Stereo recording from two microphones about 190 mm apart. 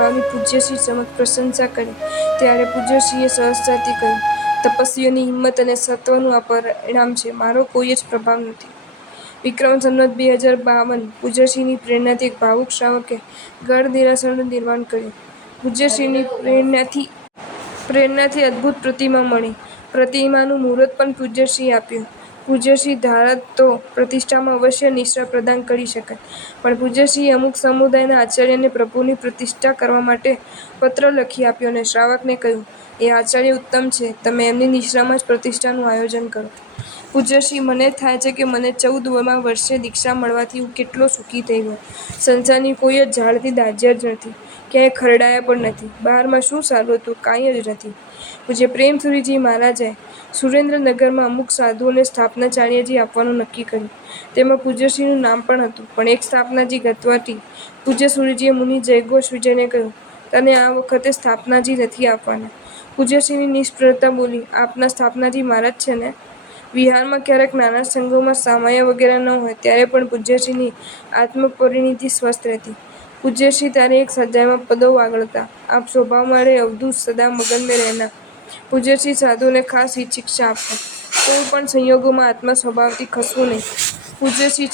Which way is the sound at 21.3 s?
50° left (ahead or behind).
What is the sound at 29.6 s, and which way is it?
Speech, 85° left.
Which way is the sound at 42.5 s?
90° left.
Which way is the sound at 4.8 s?
55° left (ahead or behind).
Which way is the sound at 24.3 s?
80° left.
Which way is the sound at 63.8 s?
70° left (ahead or behind).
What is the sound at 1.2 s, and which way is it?
A woman's voice, 55° left (ahead or behind).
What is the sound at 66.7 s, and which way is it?
A woman's voice, 70° left (ahead or behind).